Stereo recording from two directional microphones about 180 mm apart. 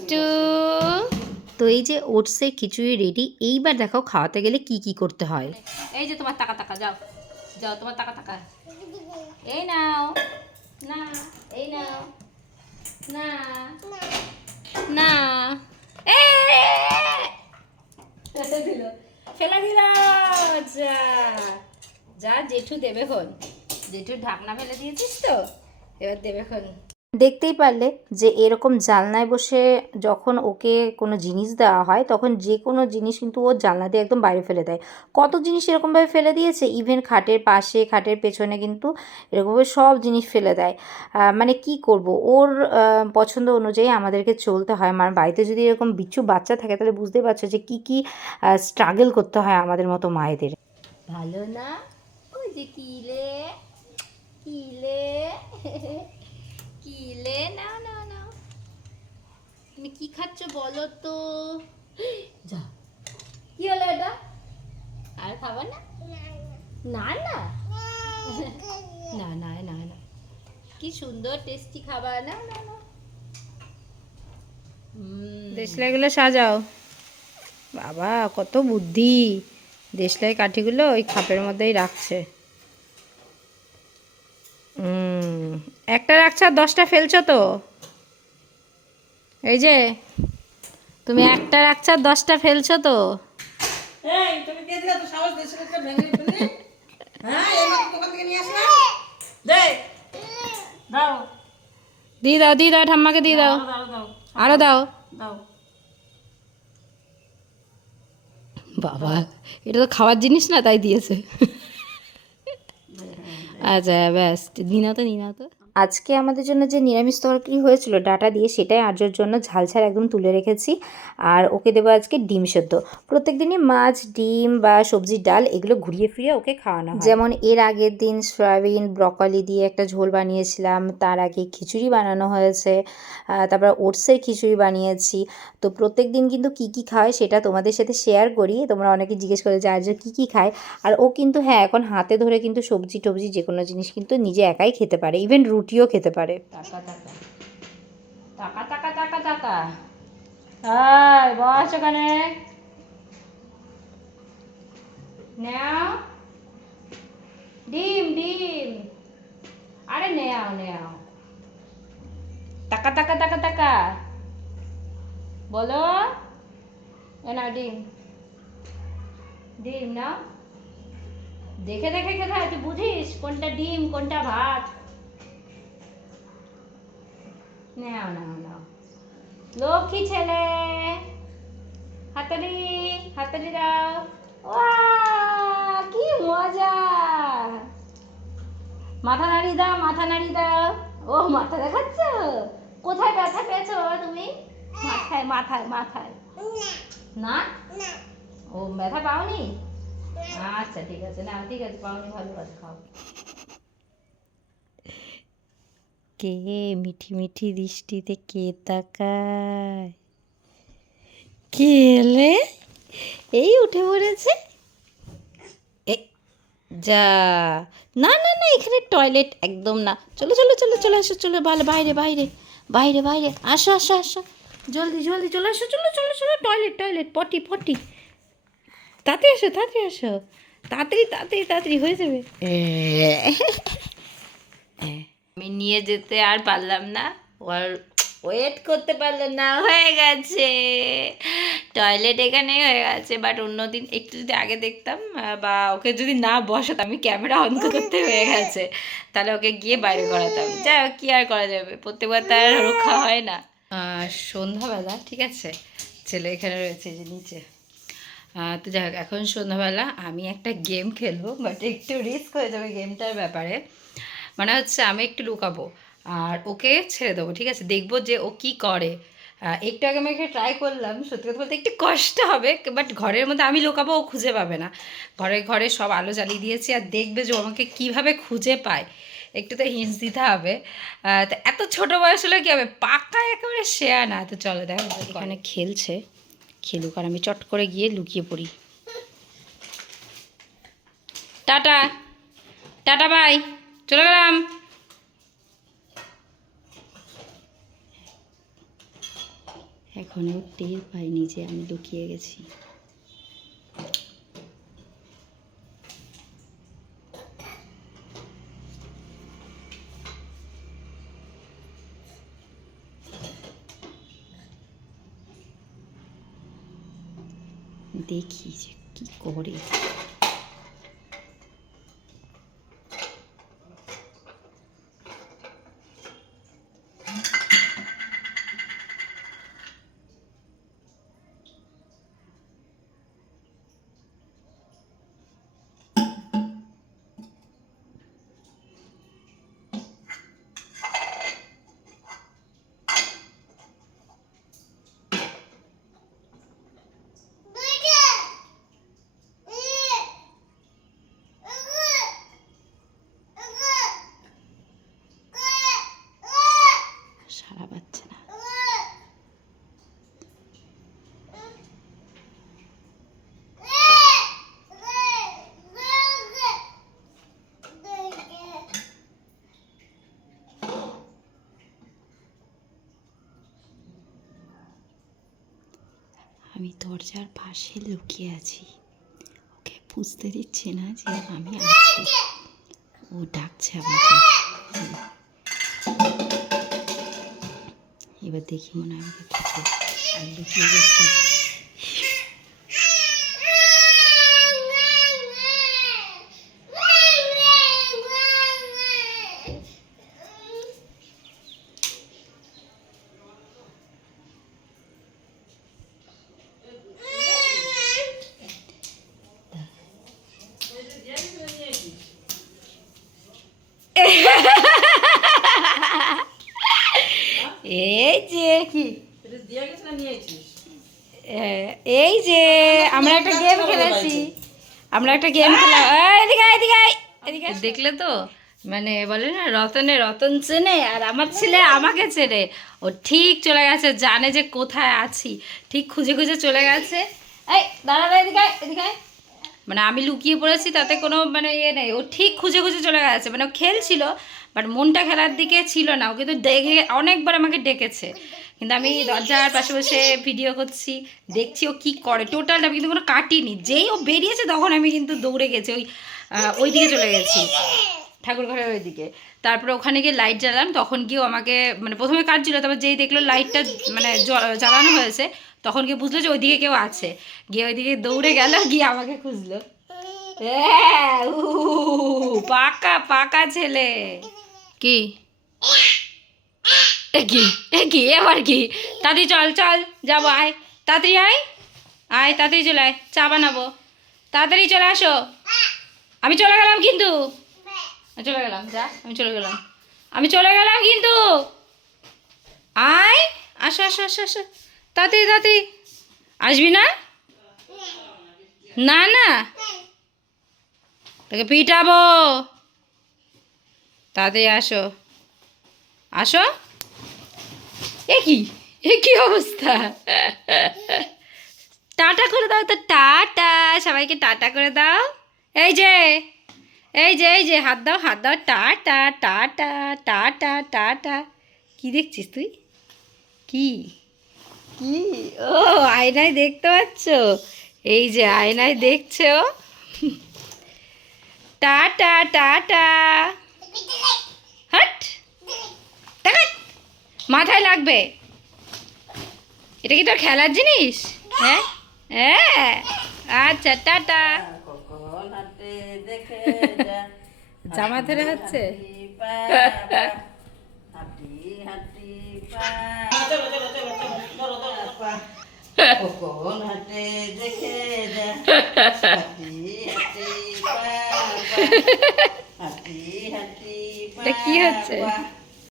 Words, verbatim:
দুষ্টু। তো এই যে ওটসের খিচুড়ি রেডি। এইবার দেখো খাওয়াতে গেলে কি কি করতে হয়। এই যে তোমার টাকা টাকা যাও যাও তোমার টাকা টাকা এই নাও না এই নাও না না দিল ফেলা দিল যা যা জেঠু দেবে খন। জেঠুর ঢাকনা ফেলে দিয়েছিস তো এবার দেবে খন। দেখতেই পারলে যে এরকম জানলায় বসে যখন ওকে কোনো জিনিস দেওয়া হয় তখন যে কোনো জিনিস কিন্তু ও জানলা দিয়ে একদম বাইরে ফেলে দেয়। কত জিনিস এরকমভাবে ফেলে দিয়েছে, ইভেন খাটের পাশে খাটের পেছনে কিন্তু এরকমভাবে সব জিনিস ফেলে দেয়। মানে কি করব, ওর পছন্দ অনুযায়ী আমাদেরকে চলতে হয়। আমার বাড়িতে যদি এরকম বিচ্ছু বাচ্চা থাকে তাহলে বুঝতেই পারছো যে কি কি স্ট্রাগল করতে হয় আমাদের মতো মায়েদের। ভালো না ওই যে কিলে কিলে কিলে না না না তুমি কি খাচ্ছ বলো তো। যা কি হলো এটা, আর খাবার না না না না না না না কি সুন্দর টেস্টি খাবার না না না। দেশলাইগুলো সাজাও। বাবা কত বুদ্ধি, দেশলাই কাঠিগুলো ওই খাপের মধ্যেই রাখছে। হুম একটা রাখছো আর দশটা ফেলছো তো। এই যে তুমি একটা রাখছো আর দশটা ফেলছো তো। এই তুমি কে দিলা তো সাহস দেশে একটা ভেঙে ফেলে। হ্যাঁ এই মাত্র দোকান থেকে নিয়ে আসলা। দে দাও দি দাও দি দাও ঠাম্মাকে দি দাও দাও আরো দাও দাও। বাবা এটা তো খাওয়ার জিনিস না তাই দিয়েছে। আচ্ছা ব্যাস নিনা তো নিনা তো। আজকে আমাদের জন্য যে নিরামিষ তরকারি হয়েছিল ডাটা দিয়ে, সেটাই আর্যর জন্য ঝাল ঝাল একদম তুলে রেখেছি। আর ওকে দেবো আজকে ডিম সেদ্ধ। প্রত্যেক দিনই মাছ ডিম বা সবজির ডাল এগুলো ঘুরিয়ে ফিরিয়ে ওকে খাওয়ানো হয়। যেমন এর আগের দিন সয়াবিন ব্রকলি দিয়ে একটা ঝোল বানিয়েছিলাম, তার আগে খিচুড়ি বানানো হয়েছে, তারপর ওটসের খিচুড়ি বানিয়েছি। তো প্রত্যেক দিন কিন্তু কী কী খায় সেটা তোমাদের সাথে শেয়ার করি। তোমরা অনেকে জিজ্ঞেস করে যে আর্য কী কী খায়। আর ও কিন্তু হ্যাঁ এখন হাতে ধরে কিন্তু সবজি টবজি যে কোনো জিনিস কিন্তু নিজে একাই খেতে পারে, ইভেন রুটিও খেতে পারে। টাকা টাকা টাকা টাকা টাকা টাকা হাই বস ওখানে নাও ডিম ডিম আরে নাও নাও টাকা টাকা টাকা টাকা বলো এ নাও ডিম ডিম নাও। দেখে দেখে খেতে হয়, তুই বুঝিস কোনটা ডিম কোনটা ভাত। নাও নাও নাও লক্ষ্মী ছেলে হাতালি হাতালি দাও। ওয়াও কি মজা, মাথা নাড়ি দাও মাথা নাড়ি দাও। ও মাথা দেখাচ্ছ, কোথায় ব্যথা পেয়েছো তুমি? মাথায় মাথায় মাথায় না ও ব্যথা পাওনি? আচ্ছা ঠিক আছে না ঠিক আছে পাওনি, ভালো কাজ খাও। কে মিঠি মিঠি দৃষ্টিতে কে তাকায়? কে এলে? এই উঠে পড়েছে। এ যা না না না এখানে টয়লেট একদম না। চলো চলো চলো চলে আসো চলো ভালো বাইরে বাইরে বাইরে বাইরে আসো আসো আসো জলদি জলদি চলে আসো চলো চলো চলো টয়লেট টয়লেট পটি পটি তাড়াতাড়ি আসো তাড়াতাড়ি আসো তাড়াতাড়ি তাড়াতাড়ি তাড়াতাড়ি হয়ে যাবে। আমি নিয়ে যেতে আর পারলাম না, আর ওয়েট করতে পারলাম না, হয়ে গেছে টয়লেট এখানেই হয়ে গেছে। বাট অন্যদিন একটু যদি আগে দেখতাম বা ওকে যদি না বসাতাম, আমি ক্যামেরা অন করতে হয়ে গেছে, তাহলে ওকে গিয়ে বাইরে করাতাম। যাই হোক কি আর করা যাবে, প্রত্যেকবার তার রক্ষা হয় না। সন্ধ্যাবেলা ঠিক আছে, ছেলে এখানে রয়েছে যে নিচে। তো যাই হোক এখন সন্ধ্যাবেলা আমি একটা গেম খেলবো, বাট একটু রিস্ক হয়ে যাবে গেমটার ব্যাপারে। মানে হচ্ছে আমি একটু লুকাবো আর ওকে ছেড়ে দেবো, ঠিক আছে? দেখবো যে ও কি করে। একটু আগে আমি এখানে ট্রাই করলাম, সত্যি কথা বলতে একটু কষ্ট হবে, বাট ঘরের মধ্যে আমি লুকাবো, ও খুঁজে পাবে না। ঘরে ঘরে সব আলো জ্বালিয়ে দিয়েছি, আর দেখবে যে ও আমাকে কীভাবে খুঁজে পায়, একটু তো হিন্টস দিতে হবে। তো এত ছোটো বয়স হলে কী হবে, পাক্কা একেবারে শেয়ার না। তো চলো দেখো এখানে খেলছে, খেলুক আর আমি চট করে গিয়ে লুকিয়ে পড়ি। টাটা টাটা বাই, চলে গেলাম। এখনও টের পাইনি যে আমি লুকিয়ে গেছি। দেখি যে কি করে। সারা পাচ্ছে না। আমি দরজার পাশে লুকিয়ে আছি, ওকে বুঝতে দিচ্ছি না যে আমি আছি। ও ডাকছে আমাকে। এবার দেখি মনে হয় আমাকে খেতে আর লুকিয়ে গেছি। এই যে কি এই যে আমরা একটা গেম খেলেছি, আমরা একটা গেম খেলাম। এদিকে এদিকে এদিকে দেখলে তো, মানে বলে না রতনে রতন চেনে আর আমার ছেলে আমাকে চেনে। ও ঠিক চলে গেছে, জানে যে কোথায় আছি, ঠিক খুঁজে খুঁজে চলে গেছে। এই দাঁড়া এদিকে এদিকে, মানে আমি লুকিয়ে পড়েছি তাতে কোনো মানে ইয়ে নেই। ও ঠিক খুঁজে খুঁজে চলে গেছে, মানে ও খেলছিল বাট মনটা খেলার দিকে ছিল না। ও কিন্তু দেখে অনেকবার আমাকে ডেকেছে, কিন্তু আমি দরজার পাশে বসে ভিডিও করছি, দেখছি ও কী করে। টোটালটা আমি কিন্তু কোনো কাটিনি। যেই ও বেরিয়েছে তখন আমি কিন্তু দৌড়ে গেছি, ওই ওই দিকে চলে গেছি, ঠাকুর ঘরের ওই দিকে। তারপরে ওখানে গিয়ে লাইট জ্বালাম, তখন গিয়েও আমাকে মানে প্রথমে কাটছিল, তারপর যেই দেখলো লাইটটা মানে জ্বালানো হয়েছে তখন গিয়ে বুঝলো যে ওইদিকে কেউ আছে, গিয়ে ওইদিকে দৌড়ে গেল, গিয়ে আমাকে খুঁজলো। হ্যাঁ পাকা পাকা ছেলে। কি কি কি এবার কি? তাড়াতাড়ি চল চল যাবো, আয় তাড়াতাড়ি আয় আয় তাড়াতাড়ি চলে আয়, চা বানাবো, তাড়াতাড়ি চলে আসো। আমি চলে গেলাম কিন্তু, চলে গেলাম যা, আমি চলে গেলাম আমি চলে গেলাম কিন্তু আয়, আসো আসো আসো আসো তাড়াতাড়ি তাড়াতাড়ি। আসবি না? না না তোকে পিটাবো, তাড়াতাড়ি আসো আসো। এ কি এ কি অবস্থা? টাটা করে দাও তো, টাটা সবাইকে টাটা করে দাও। এই যে এই যে এই যে হাত দাও হাত দাও, টাটা টাটা টাটা টাটা। কি দেখছিস তুই? কি কি? ও আয়নায় দেখতে পাচ্ছ? এই যে আয়নায় দেখছো। Tata tata. হট দেখ, মাথায় লাগবে। এটা কি তোর খেলার জিনিস? হ্যাঁ হ্যাঁ আচ্ছা টাটা। জামা ধরে হচ্ছে। কি হচ্ছে?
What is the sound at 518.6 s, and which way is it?
A woman's voice, centre (ahead or behind).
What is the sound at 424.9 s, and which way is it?
A woman's voice, 5° right (ahead or behind).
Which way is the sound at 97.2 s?
70° left (ahead or behind).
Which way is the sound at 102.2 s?
25° right (ahead or behind).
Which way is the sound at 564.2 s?
5° right (ahead or behind).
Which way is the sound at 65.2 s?
25° left (ahead or behind).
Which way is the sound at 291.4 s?
5° right (ahead or behind).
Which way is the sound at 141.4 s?
15° right (ahead or behind).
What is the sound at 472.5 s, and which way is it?
A woman's voice, 5° left (ahead or behind).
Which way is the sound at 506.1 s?
Centre (ahead or behind).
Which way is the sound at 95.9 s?
15° right (ahead or behind).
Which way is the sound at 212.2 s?
45° right (ahead or behind).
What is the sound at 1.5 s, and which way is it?
Speech, 20° right (ahead or behind).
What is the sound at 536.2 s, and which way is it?
Dog, 5° left (ahead or behind).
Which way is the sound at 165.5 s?
30° right (ahead or behind).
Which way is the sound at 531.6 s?
Centre (ahead or behind).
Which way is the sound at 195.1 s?
10° right (ahead or behind).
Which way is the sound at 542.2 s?
Centre (ahead or behind).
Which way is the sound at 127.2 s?
20° right (ahead or behind).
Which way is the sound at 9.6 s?
70° left (ahead or behind).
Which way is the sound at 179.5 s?
10° right (ahead or behind).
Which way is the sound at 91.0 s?
20° right (ahead or behind).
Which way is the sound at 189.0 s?
25° right (ahead or behind).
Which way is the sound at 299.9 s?
25° right (ahead or behind).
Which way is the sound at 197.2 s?
15° right (ahead or behind).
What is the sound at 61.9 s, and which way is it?
A child's voice, 25° left (ahead or behind).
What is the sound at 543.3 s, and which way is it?
A woman's voice, centre (ahead or behind).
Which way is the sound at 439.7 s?
5° right (ahead or behind).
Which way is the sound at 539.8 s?
Centre (ahead or behind).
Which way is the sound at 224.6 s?
20° right (ahead or behind).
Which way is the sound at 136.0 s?
20° right (ahead or behind).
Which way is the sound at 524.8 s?
15° right (ahead or behind).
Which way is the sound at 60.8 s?
30° left (ahead or behind).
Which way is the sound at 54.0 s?
15° left (ahead or behind).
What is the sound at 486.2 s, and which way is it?
A woman's voice, 5° right (ahead or behind).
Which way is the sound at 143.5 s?
5° left (ahead or behind).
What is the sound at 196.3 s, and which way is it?
A child's voice, 5° left (ahead or behind).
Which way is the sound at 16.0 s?
50° left (ahead or behind).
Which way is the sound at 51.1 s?
15° left (ahead or behind).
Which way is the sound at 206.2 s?
40° right (ahead or behind).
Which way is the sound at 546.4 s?
5° left (ahead or behind).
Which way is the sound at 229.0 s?
Centre (ahead or behind).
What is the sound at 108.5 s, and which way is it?
A woman's voice, 25° right (ahead or behind).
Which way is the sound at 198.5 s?
15° right (ahead or behind).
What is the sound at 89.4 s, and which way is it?
Speech, 15° right (ahead or behind).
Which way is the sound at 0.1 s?
5° left (ahead or behind).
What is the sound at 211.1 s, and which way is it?
Speech, 45° right (ahead or behind).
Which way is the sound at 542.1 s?
Centre (ahead or behind).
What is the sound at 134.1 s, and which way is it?
A woman's voice, 20° right (ahead or behind).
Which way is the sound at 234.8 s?
20° left (ahead or behind).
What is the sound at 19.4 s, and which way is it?
A woman's voice, 70° left (ahead or behind).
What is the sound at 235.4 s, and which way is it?
Speech, 5° right (ahead or behind).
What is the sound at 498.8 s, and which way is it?
Speech, centre (ahead or behind).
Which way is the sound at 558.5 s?
5° right (ahead or behind).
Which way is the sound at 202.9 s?
45° right (ahead or behind).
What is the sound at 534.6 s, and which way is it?
Hiccup, centre (ahead or behind).